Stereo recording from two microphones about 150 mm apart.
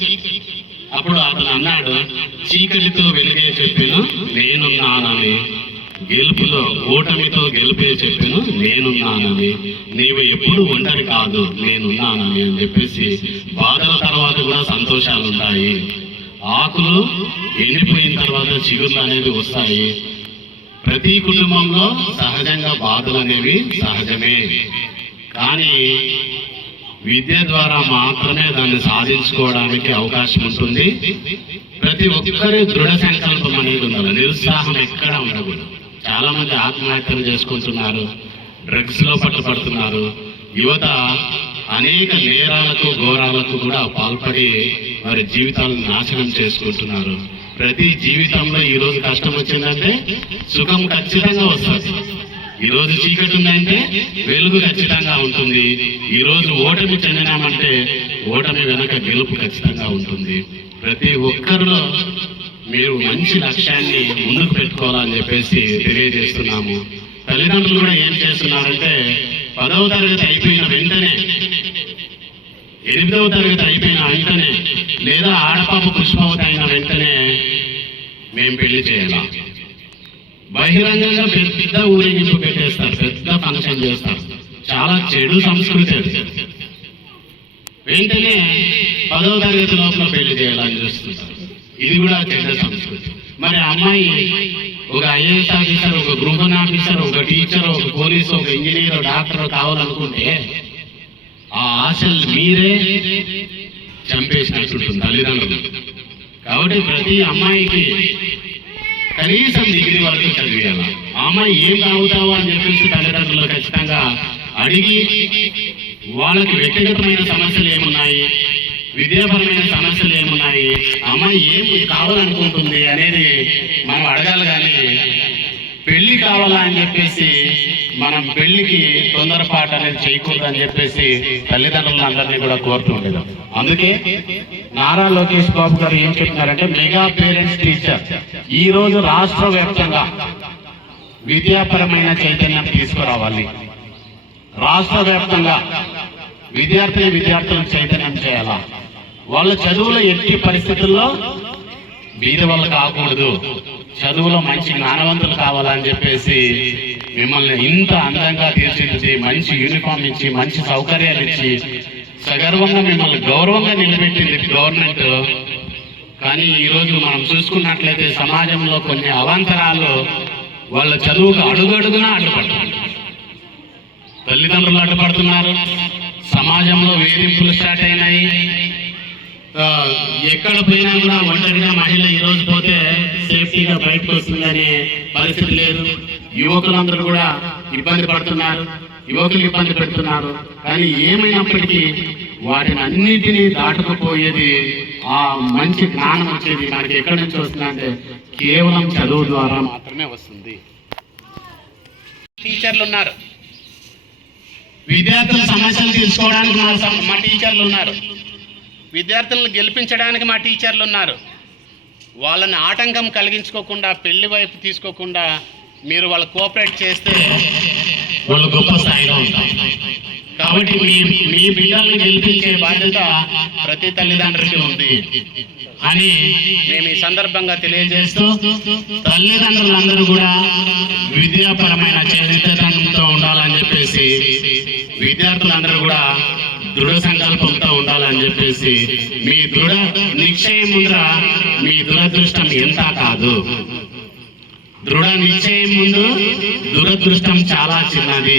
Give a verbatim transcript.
అప్పుడు అతను అన్నాడు, చీకటితో వెలుగే చెప్పిన నేనున్నానని, గెలుపులో ఓటమితో గెలుపే చెప్పిన నేనున్నానని, నీవు ఎప్పుడు ఒంటరి కాదు నేనున్నానని అని చెప్పేసి, బాధల తర్వాత కూడా సంతోషాలు ఉంటాయి, ఆకులు ఎండిపోయిన తర్వాత చిగుర్లు అనేవి వస్తాయి. ప్రతి కుటుంబంలో సహజంగా బాధలు అనేవి సహజమే, కానీ విద్య ద్వారా మాత్రమే దాన్ని సాధించుకోవడానికి అవకాశం ఉంటుంది. ప్రతి ఒక్కరి దృఢ సంకల్పం అనేది ఉండాలి, నిరుత్సాహం ఎక్కడ ఉండకూడదు. చాలా మంది ఆత్మహత్యలు చేసుకుంటున్నారు, డ్రగ్స్ లో పట్టుపడుతున్నారు. యువత అనేక నేరాలకు ఘోరాలకు కూడా పాల్పడి వారి జీవితాలను నాశనం చేసుకుంటున్నారు. ప్రతి జీవితంలో ఈ రోజు కష్టం వచ్చిందంటే సుఖం ఖచ్చితంగా వస్తుంది, ఈ రోజు చీకటి ఉందంటే వెలుగు ఖచ్చితంగా ఉంటుంది, ఈ రోజు ఓటమి చెందినామంటే ఓటమి వెనక గెలుపు ఖచ్చితంగా ఉంటుంది. ప్రతి ఒక్కరిలో మీరు మంచి లక్ష్యాన్ని ముందుకు పెట్టుకోవాలని చెప్పేసి తెలియజేస్తున్నాము. తల్లిదండ్రులు కూడా ఏం చేస్తున్నారంటే, పదవ తరగతి అయిపోయిన వెంటనే, ఎనిమిదవ తరగతి అయిపోయిన వెంటనే, లేదా ఆడపాప పుష్పవతి అయిన వెంటనే మేము పెళ్లి చేయాలా, బహిరంగంగా పెద్ద ఊరేగింపు పెట్టేస్తారు, పెద్ద ఫంక్షన్ చేస్తారు. చాలా చెడు సంస్కృతి అది. వెంటనే పదవ తరగతి లోపల పెళ్లి చేయాలని చూస్తుంటారు, ఇది కూడా చెడు సంస్కృతి. మరి అమ్మాయి ఒక ఐఏఎస్ ఆఫీసర్, ఒక గ్రూప్ వన్ ఆఫీసర్, ఒక టీచర్, ఒక పోలీసు, ఒక ఇంజనీర్, డాక్టర్ కావాలనుకుంటే ఆ ఆశలు మీరే చంపేసినట్టుంటుంది తల్లిదండ్రులు. కాబట్టి ప్రతి అమ్మాయికి కనీసం డిగ్రీ వరకు చదివేయాలి. అమ్మాయి ఏం అవుతావో అని చెప్పేసి తల్లిదండ్రులు ఖచ్చితంగా అడిగి, వాళ్ళకి వ్యక్తిగతమైన సమస్యలు ఏమున్నాయి, విద్యాపరమైన సమస్యలు ఏమున్నాయి, అమ్మాయి ఏం కావాలనుకుంటుంది అనేది మనం అడగాలి. కానీ పెళ్లి కావాలా అని చెప్పేసి మనం పెళ్లికి తొందరపాటు అనేది చేయకూడదు అని చెప్పేసి తల్లిదండ్రులను అందరినీ కూడా కోరుతూ ఉండేది. అందుకే నారా లోకేష్ బాబు గారు ఏం చెప్తున్నారంటే, మెగా పేరెంట్స్ టీచర్ ఈ రోజు రాష్ట్ర వ్యాప్తంగా విద్యాపరమైన చైతన్యం తీసుకురావాలి, రాష్ట్ర వ్యాప్తంగా విద్యార్థి విద్యార్థులను చైతన్యం చేయాలా, వాళ్ళ చదువులో ఎట్టి పరిస్థితుల్లో బీద వాళ్ళు కాకూడదు, చదువులో మంచి జ్ఞానవంతులు కావాలని చెప్పేసి మిమ్మల్ని ఇంత అందంగా తీర్చిదిద్ది, మంచి యూనిఫామ్ ఇచ్చి, మంచి సౌకర్యాలు ఇచ్చి, సగర్వంగా మిమ్మల్ని గౌరవంగా నిలబెట్టింది గవర్నమెంట్. కానీ ఈరోజు మనం చూసుకున్నట్లయితే సమాజంలో కొన్ని అవాంతరాలు వాళ్ళ చదువుకు అడుగడుగునా అడ్డుపడుతున్నారు. తల్లిదండ్రులు అడ్డుపడుతున్నారు, సమాజంలో వేధింపులు స్టార్ట్ అయినాయి. ఎక్కడ పోయినా కూడా ఒంటరిగా మహిళ ఈ రోజు పోతే సేఫ్టీగా బయటకు వస్తుందనే పరిస్థితి లేదు. యువకులందరూ కూడా ఇబ్బంది పడుతున్నారు, యువకులు ఇబ్బంది పెడుతున్నారు. కానీ ఏమైనప్పటికీ వాటిని అన్నిటినీ దాటుకుపోయేది, ఆ మంచి జ్ఞానం వచ్చేది మనకి ఎక్కడి నుంచి వస్తుందంటే కేవలం చదువు ద్వారా మాత్రమే వస్తుంది. టీచర్లు ఉన్నారు, విద్యార్థుల సమస్యలు తీసుకోవడానికి మా టీచర్లు ఉన్నారు, విద్యార్థులను గెలిపించడానికి మా టీచర్లు ఉన్నారు. వాళ్ళని ఆటంకం కలిగించుకోకుండా, పెళ్లి వైపు తీసుకోకుండా మీరు వాళ్ళు కోఆపరేట్ చేస్తే వాళ్ళు గొప్ప స్థాయిలో ఉంటారు. కాబట్టి మీ మీ బిడ్డల్ని గెలిపించే బాధ్యత ప్రతి తల్లిదండ్రులకి ఉంది అని మేము ఈ సందర్భంగా తెలియజేస్తూ, తల్లిదండ్రులందరూ కూడా విద్యాపరమైన చైతన్యంతో ఉండాలని చెప్పేసి, విద్యార్థులందరూ కూడా దృఢ సంకల్పంతో ఉండాలని చెప్పేసి, మీ దృఢ నిశ్చయం ముందర మీ దురదృష్టం ఎంత కాదు, దృఢ నిశ్చయం ముందు దురదృష్టం చాలా చిన్నది.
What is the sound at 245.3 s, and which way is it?
A man's voice, 70° left (ahead or behind).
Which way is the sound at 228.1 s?
75° left (ahead or behind).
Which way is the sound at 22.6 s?
60° left (ahead or behind).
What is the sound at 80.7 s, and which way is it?
Speech, 60° left (ahead or behind).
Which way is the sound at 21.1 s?
50° left (ahead or behind).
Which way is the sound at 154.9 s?
90° left.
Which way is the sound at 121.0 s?
90° left.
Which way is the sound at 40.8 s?
55° left (ahead or behind).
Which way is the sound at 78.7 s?
55° left (ahead or behind).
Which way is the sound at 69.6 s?
55° left (ahead or behind).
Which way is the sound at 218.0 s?
65° left (ahead or behind).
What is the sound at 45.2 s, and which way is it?
A man's voice, 55° left (ahead or behind).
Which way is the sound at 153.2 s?
90° left.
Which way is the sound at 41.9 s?
55° left (ahead or behind).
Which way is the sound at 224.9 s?
65° left (ahead or behind).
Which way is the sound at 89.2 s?
60° left (ahead or behind).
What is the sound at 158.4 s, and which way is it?
A man's voice, 90° left.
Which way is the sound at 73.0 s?
55° left (ahead or behind).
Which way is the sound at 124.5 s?
90° left.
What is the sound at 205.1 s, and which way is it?
A man's voice, 50° left (ahead or behind).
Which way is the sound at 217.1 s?
65° left (ahead or behind).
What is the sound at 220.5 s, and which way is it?
A man's voice, 65° left (ahead or behind).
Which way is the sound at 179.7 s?
90° left.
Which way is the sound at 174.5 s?
90° left.